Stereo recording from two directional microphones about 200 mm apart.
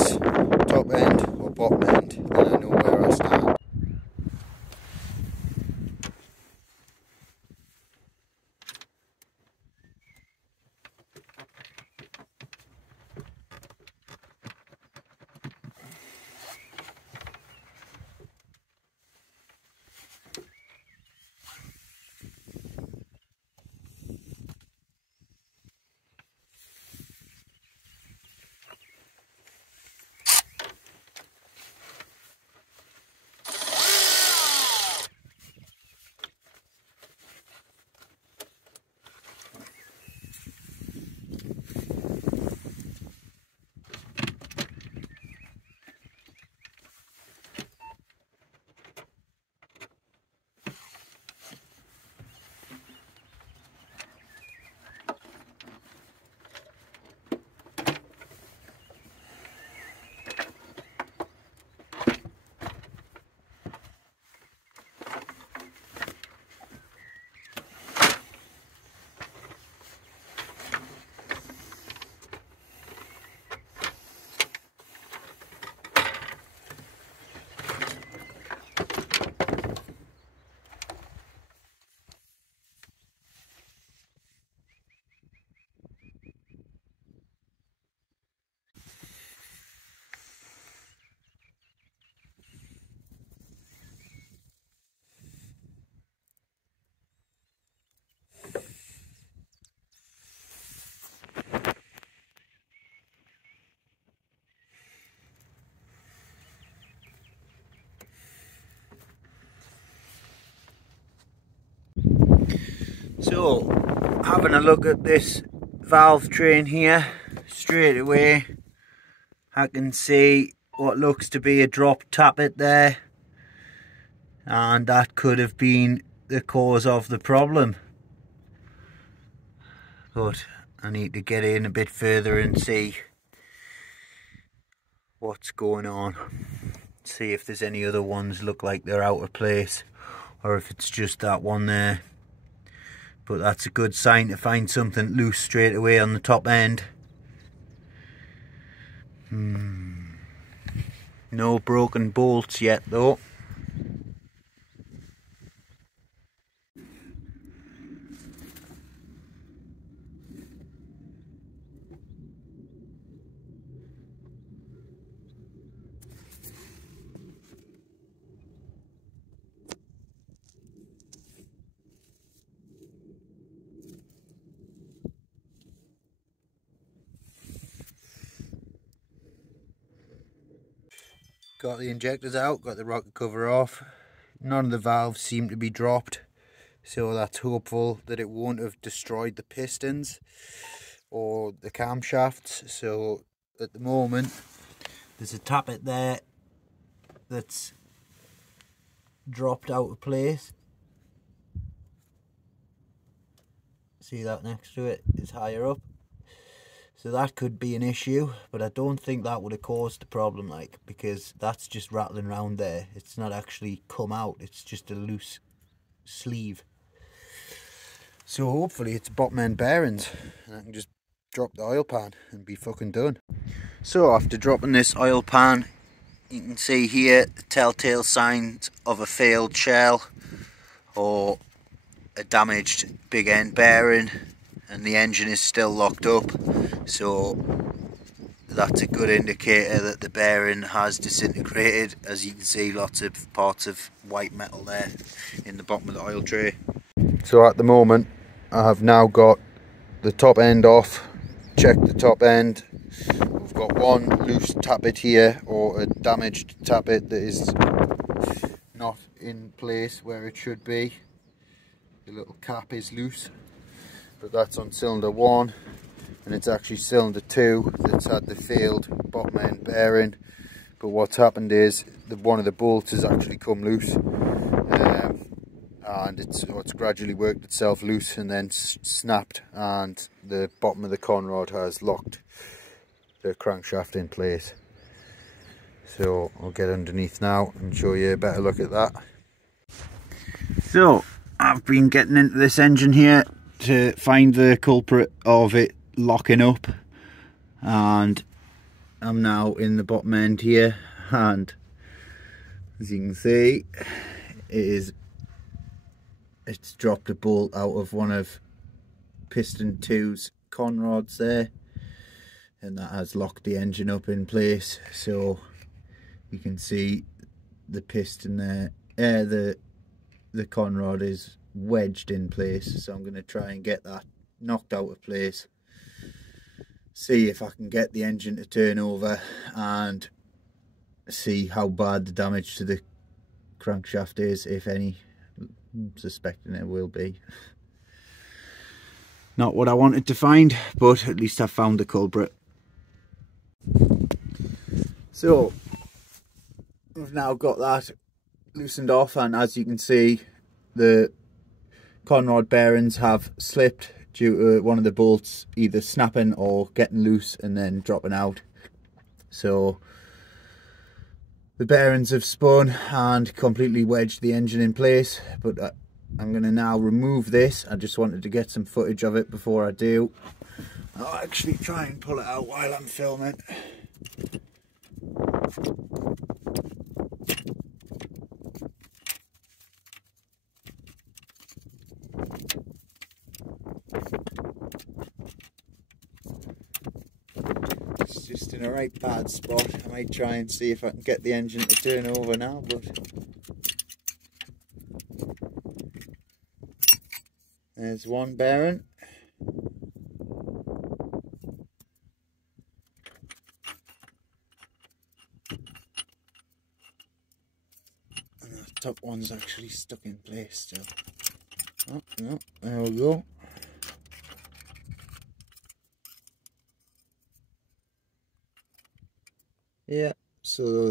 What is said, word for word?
top end or bottom end, then I know where I stand. So, having a look at this valve train here, straight away I can see what looks to be a drop tappet there, and that could have been the cause of the problem. But I need to get in a bit further and see what's going on. See if there's any other ones look like they're out of place, or if it's just that one there. But that's a good sign to find something loose straight away on the top end. Hmm. No broken bolts yet though. Got the injectors out, got the rocket cover off. None of the valves seem to be dropped, so that's hopeful that it won't have destroyed the pistons or the camshafts. So at the moment there's a tappet there that's dropped out of place. See that next to it is higher up. So that could be an issue, but I don't think that would have caused the problem, like, because that's just rattling around there. It's not actually come out, it's just a loose sleeve. So hopefully it's bottom end bearings and I can just drop the oil pan and be fucking done. So after dropping this oil pan, you can see here the telltale signs of a failed shell or a damaged big end bearing, and the engine is still locked up, so that's a good indicator that the bearing has disintegrated. As you can see, lots of parts of white metal there in the bottom of the oil tray. So at the moment I have now got the top end off, checked the top end. We've got one loose tappet here, or a damaged tappet that is not in place where it should be. The little cap is loose, but that's on cylinder one, and it's actually cylinder two that's had the failed bottom end bearing. But what's happened is that one of the bolts has actually come loose, um, and it's, it's gradually worked itself loose and then snapped, and the bottom of the conrod has locked the crankshaft in place. So I'll get underneath now and show you a better look at that. So I've been getting into this engine here to find the culprit of it locking up, and I'm now in the bottom end here, and as you can see it is it's dropped a bolt out of one of piston two's conrods there, and that has locked the engine up in place. So you can see the piston there, uh, the the conrod is wedged in place, so I'm going to try and get that knocked out of place, see if I can get the engine to turn over and see how bad the damage to the crankshaft is, if any. I'm suspecting it will be. Not what I wanted to find, but at least I found the culprit. So we've now got that loosened off, and as you can see the conrod bearings have slipped due to one of the bolts either snapping or getting loose and then dropping out. So the bearings have spun and completely wedged the engine in place, but I'm going to now remove this. I just wanted to get some footage of it before I do. I'll actually try and pull it out while I'm filming. It's just in a right bad spot. I might try and see if I can get the engine to turn over now, but there's one bearing. And the top one's actually stuck in place still. Oh, no, there we go. Yeah, so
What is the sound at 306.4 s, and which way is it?
Speech, centre (ahead or behind).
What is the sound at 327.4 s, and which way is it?
Speech, 5° left (ahead or behind).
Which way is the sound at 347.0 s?
10° right (ahead or behind).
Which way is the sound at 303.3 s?
Centre (ahead or behind).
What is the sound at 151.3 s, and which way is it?
Speech, 10° left (ahead or behind).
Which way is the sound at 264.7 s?
15° left (ahead or behind).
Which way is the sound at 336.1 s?
5° left (ahead or behind).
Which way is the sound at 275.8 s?
15° left (ahead or behind).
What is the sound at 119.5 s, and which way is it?
Speech, 15° right (ahead or behind).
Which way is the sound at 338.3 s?
5° left (ahead or behind).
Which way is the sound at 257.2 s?
Centre (ahead or behind).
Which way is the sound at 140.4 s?
5° left (ahead or behind).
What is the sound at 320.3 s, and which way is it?
Speech, centre (ahead or behind).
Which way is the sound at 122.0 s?
10° right (ahead or behind).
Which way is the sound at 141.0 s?
5° right (ahead or behind).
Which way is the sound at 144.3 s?
10° right (ahead or behind).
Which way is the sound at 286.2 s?
5° left (ahead or behind).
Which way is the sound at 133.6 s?
Centre (ahead or behind).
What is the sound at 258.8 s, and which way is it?
Speech, 15° left (ahead or behind).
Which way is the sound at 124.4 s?
10° right (ahead or behind).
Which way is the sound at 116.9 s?
5° right (ahead or behind).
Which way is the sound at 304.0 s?
5° right (ahead or behind).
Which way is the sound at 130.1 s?
5° right (ahead or behind).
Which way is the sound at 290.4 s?
Centre (ahead or behind).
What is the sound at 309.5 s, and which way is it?
Speech, centre (ahead or behind).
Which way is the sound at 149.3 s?
5° left (ahead or behind).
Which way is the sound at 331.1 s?
Centre (ahead or behind).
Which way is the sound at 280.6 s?
10° left (ahead or behind).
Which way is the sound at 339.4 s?
Centre (ahead or behind).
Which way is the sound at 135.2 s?
Centre (ahead or behind).